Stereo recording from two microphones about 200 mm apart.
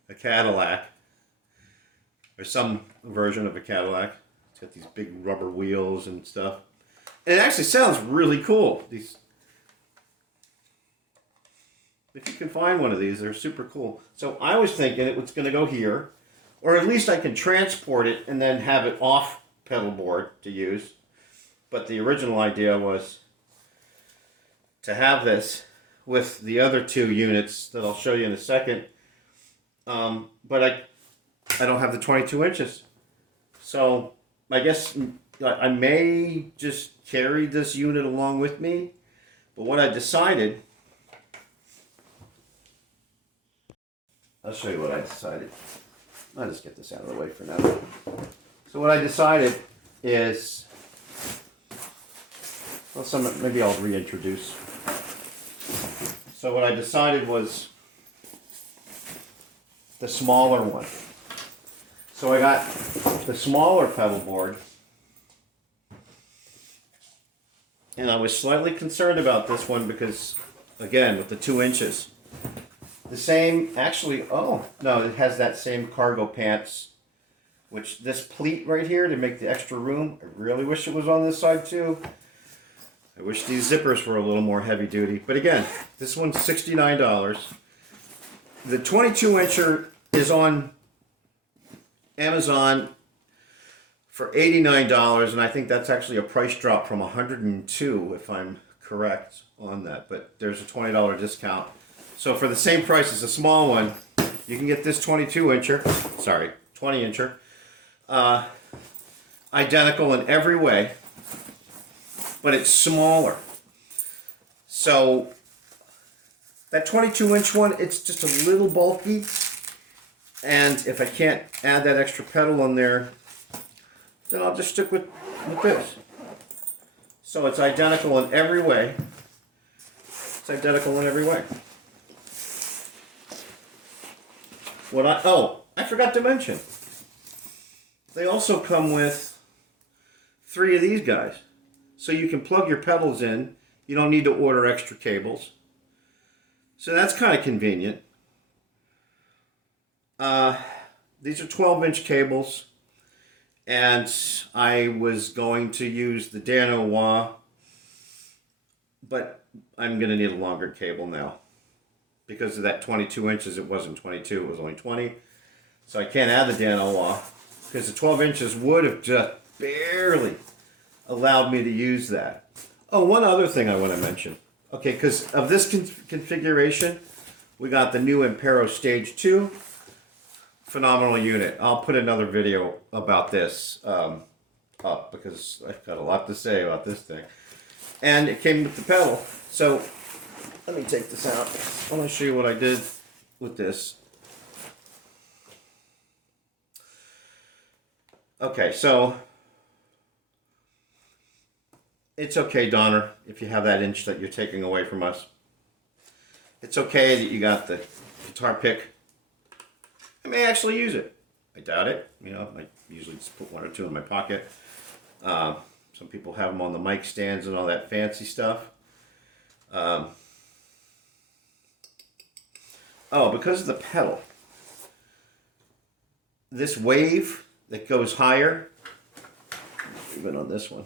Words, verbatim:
a Cadillac, or some version of a Cadillac. It's got these big rubber wheels and stuff. And it actually sounds really cool. These, if you can find one of these, they're super cool. So I was thinking it was going to go here, or at least I can transport it and then have it off pedal board to use. But the original idea was to have this with the other two units that I'll show you in a second. Um, but I, I don't have the twenty-two inches. So I guess I may just carry this unit along with me. But what I decided, I'll show you what I decided. I'll just get this out of the way for now. So what I decided is, well, some maybe I'll reintroduce. So what I decided was the smaller one. So I got the smaller pedal board, and I was slightly concerned about this one because, again, with the two inches. The same, actually, oh, no, it has that same cargo pants, which this pleat right here to make the extra room, I really wish it was on this side too. I wish these zippers were a little more heavy duty. But again, this one's sixty-nine dollars. The twenty-two incher is on Amazon for eighty-nine dollars, and I think that's actually a price drop from one hundred two dollars if I'm correct on that. But there's a twenty dollar discount. So for the same price as a small one, you can get this twenty-two incher, sorry, twenty incher, uh, identical in every way, but it's smaller. So that twenty-two inch one, it's just a little bulky, and if I can't add that extra pedal in there, then I'll just stick with, with this. So it's identical in every way. It's identical in every way. What I, oh, I forgot to mention. They also come with three of these guys. So you can plug your pedals in. You don't need to order extra cables. So that's kind of convenient. Uh, these are twelve inch cables. And I was going to use the Danois. But I'm going to need a longer cable now. Because of that twenty-two inches, it wasn't twenty-two, it was only twenty. So I can't add the Danois, because the twelve inches would have just barely allowed me to use that. Oh, one other thing I want to mention. Okay, because of this con configuration, we got the new Impero Stage two. Phenomenal unit. I'll put another video about this um, up, because I've got a lot to say about this thing. And it came with the pedal. So let me take this out. I want to show you what I did with this. Okay, so it's okay, Donner, if you have that inch that you're taking away from us. It's okay that you got the guitar pick. I may actually use it. I doubt it. You know, I usually just put one or two in my pocket. Uh, some people have them on the mic stands and all that fancy stuff. Um, Oh, because of the pedal, this wave that goes higher, even on this one,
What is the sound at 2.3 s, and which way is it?
Speech, 50° right (ahead or behind).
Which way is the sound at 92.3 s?
55° right (ahead or behind).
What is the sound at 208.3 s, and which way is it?
Speech, 55° right (ahead or behind).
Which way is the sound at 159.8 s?
55° right (ahead or behind).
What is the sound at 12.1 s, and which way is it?
Speech, 50° right (ahead or behind).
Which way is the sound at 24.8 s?
55° right (ahead or behind).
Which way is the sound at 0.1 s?
50° right (ahead or behind).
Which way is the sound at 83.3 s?
55° right (ahead or behind).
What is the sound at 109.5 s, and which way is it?
Speech, 60° right (ahead or behind).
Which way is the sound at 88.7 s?
50° right (ahead or behind).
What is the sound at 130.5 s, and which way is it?
Speech, 50° right (ahead or behind).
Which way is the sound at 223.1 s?
50° right (ahead or behind).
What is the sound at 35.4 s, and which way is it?
Speech, 55° right (ahead or behind).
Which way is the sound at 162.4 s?
60° right (ahead or behind).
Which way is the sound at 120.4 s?
55° right (ahead or behind).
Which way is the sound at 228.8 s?
5° left (ahead or behind).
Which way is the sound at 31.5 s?
55° right (ahead or behind).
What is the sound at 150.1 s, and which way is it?
Speech, 55° right (ahead or behind).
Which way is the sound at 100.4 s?
55° right (ahead or behind).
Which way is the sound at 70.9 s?
55° right (ahead or behind).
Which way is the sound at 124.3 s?
55° right (ahead or behind).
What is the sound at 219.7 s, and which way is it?
Speech, 55° right (ahead or behind).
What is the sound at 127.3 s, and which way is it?
Speech, 55° right (ahead or behind).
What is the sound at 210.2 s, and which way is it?
Speech, 55° right (ahead or behind).